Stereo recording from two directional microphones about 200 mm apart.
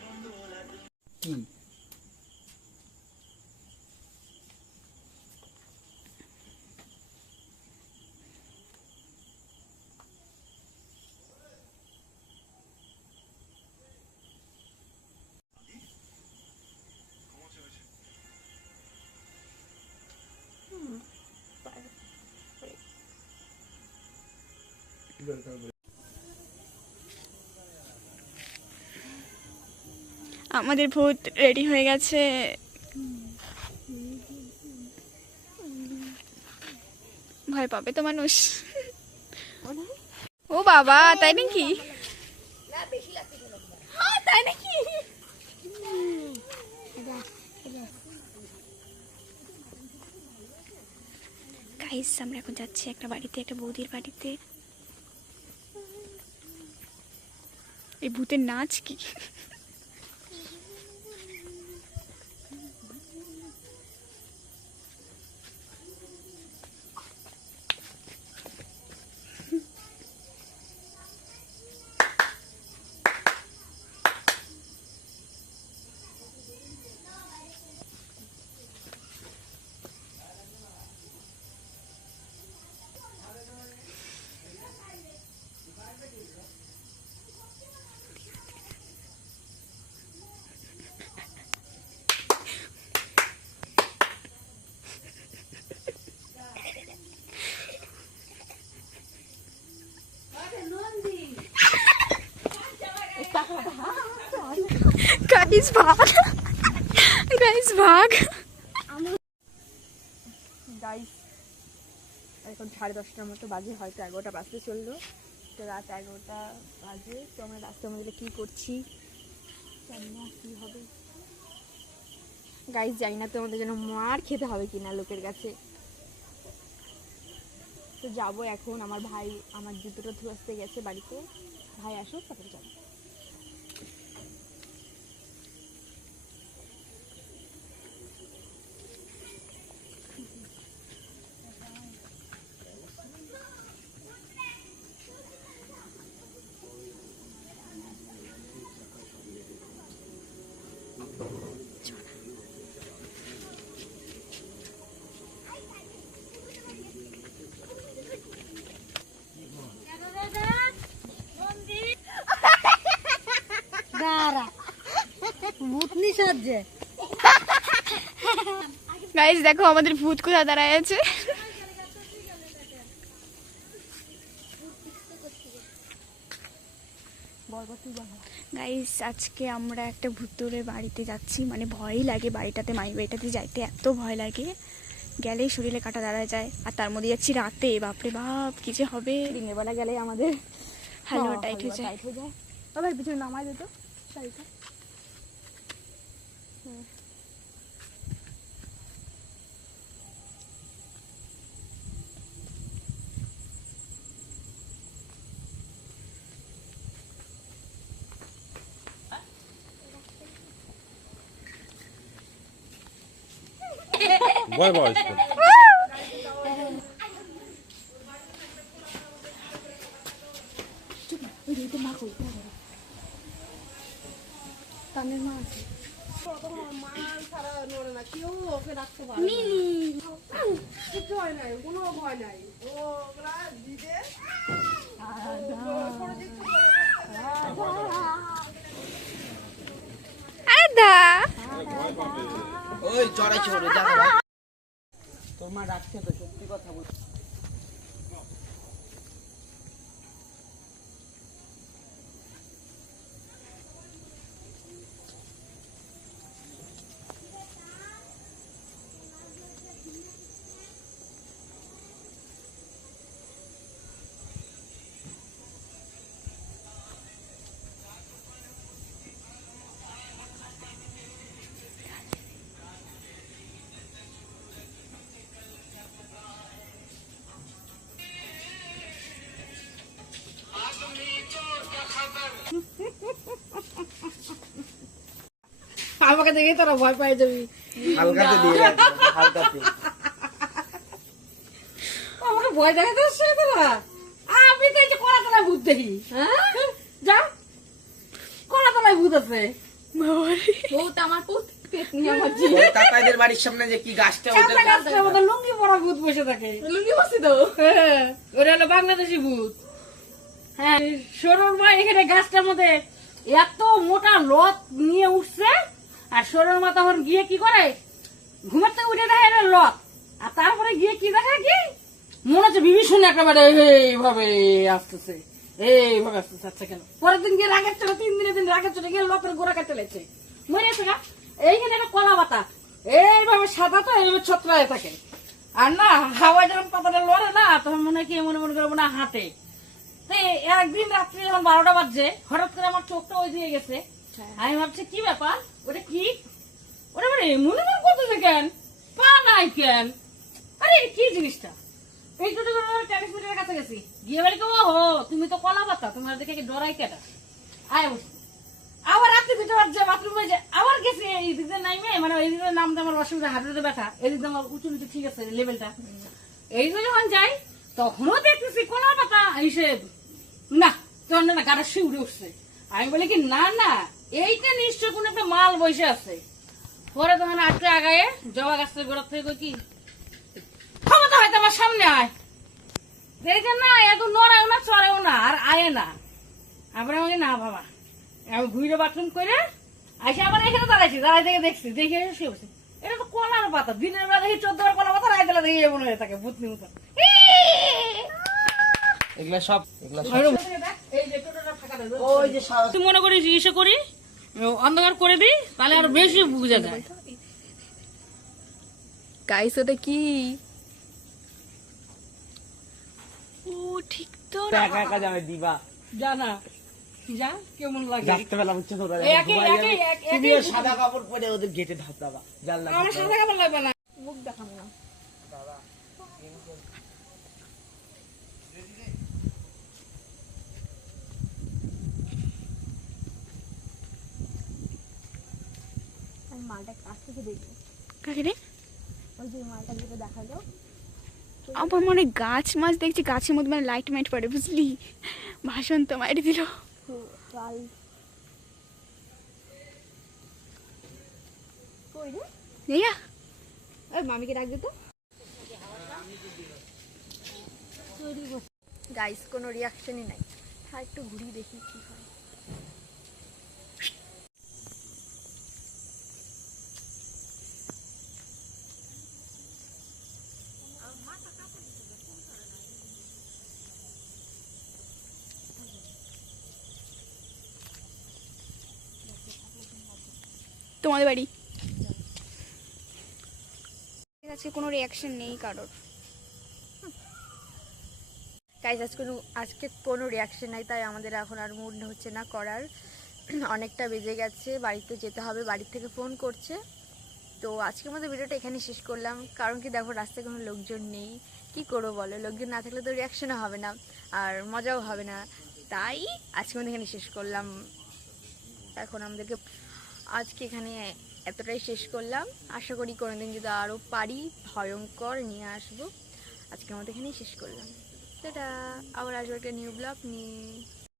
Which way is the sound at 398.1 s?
45° right (ahead or behind).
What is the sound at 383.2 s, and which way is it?
A woman's voice, 10° left (ahead or behind).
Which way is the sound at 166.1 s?
50° right (ahead or behind).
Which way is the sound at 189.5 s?
25° left (ahead or behind).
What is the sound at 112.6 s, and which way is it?
Speech, 15° left (ahead or behind).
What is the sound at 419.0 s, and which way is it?
A woman's voice, 20° left (ahead or behind).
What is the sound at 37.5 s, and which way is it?
Speech, centre (ahead or behind).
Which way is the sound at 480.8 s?
10° right (ahead or behind).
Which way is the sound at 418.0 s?
45° left (ahead or behind).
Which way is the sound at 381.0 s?
5° left (ahead or behind).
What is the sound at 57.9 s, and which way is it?
Speech, centre (ahead or behind).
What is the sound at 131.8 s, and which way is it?
Speech, 25° left (ahead or behind).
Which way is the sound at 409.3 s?
20° left (ahead or behind).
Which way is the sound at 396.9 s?
5° left (ahead or behind).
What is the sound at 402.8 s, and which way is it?
A woman's voice, 25° right (ahead or behind).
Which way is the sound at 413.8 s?
Centre (ahead or behind).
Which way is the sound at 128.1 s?
30° left (ahead or behind).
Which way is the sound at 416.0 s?
20° left (ahead or behind).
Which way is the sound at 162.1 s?
10° left (ahead or behind).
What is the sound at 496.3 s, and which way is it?
Speech, 15° left (ahead or behind).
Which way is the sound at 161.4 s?
40° right (ahead or behind).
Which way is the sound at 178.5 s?
Centre (ahead or behind).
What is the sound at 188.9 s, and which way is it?
Speech, centre (ahead or behind).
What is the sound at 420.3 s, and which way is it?
Speech, 40° left (ahead or behind).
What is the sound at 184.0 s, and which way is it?
Speech, 5° left (ahead or behind).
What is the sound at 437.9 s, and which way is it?
Speech, 5° left (ahead or behind).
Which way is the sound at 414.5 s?
30° left (ahead or behind).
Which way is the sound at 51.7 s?
Centre (ahead or behind).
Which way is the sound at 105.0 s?
5° left (ahead or behind).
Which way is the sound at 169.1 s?
5° right (ahead or behind).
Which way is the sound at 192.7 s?
5° right (ahead or behind).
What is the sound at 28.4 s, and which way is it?
Snake, centre (ahead or behind).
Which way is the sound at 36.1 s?
5° left (ahead or behind).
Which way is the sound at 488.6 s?
20° left (ahead or behind).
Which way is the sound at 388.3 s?
10° left (ahead or behind).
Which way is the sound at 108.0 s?
5° left (ahead or behind).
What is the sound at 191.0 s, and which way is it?
Speech, centre (ahead or behind).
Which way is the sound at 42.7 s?
50° left (ahead or behind).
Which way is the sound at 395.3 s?
15° left (ahead or behind).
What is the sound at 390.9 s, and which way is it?
A woman's voice, 10° left (ahead or behind).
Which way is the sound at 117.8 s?
20° left (ahead or behind).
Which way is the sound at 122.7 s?
20° left (ahead or behind).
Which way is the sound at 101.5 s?
45° right (ahead or behind).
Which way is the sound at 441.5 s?
5° left (ahead or behind).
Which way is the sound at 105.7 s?
10° left (ahead or behind).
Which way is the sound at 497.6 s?
15° left (ahead or behind).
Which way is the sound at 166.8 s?
5° left (ahead or behind).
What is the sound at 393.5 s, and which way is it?
A woman's voice, 15° left (ahead or behind).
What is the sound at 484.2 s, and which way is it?
Speech, centre (ahead or behind).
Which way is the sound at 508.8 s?
Centre (ahead or behind).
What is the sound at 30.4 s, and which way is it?
Speech, 5° right (ahead or behind).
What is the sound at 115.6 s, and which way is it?
Speech, 5° left (ahead or behind).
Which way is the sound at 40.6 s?
Centre (ahead or behind).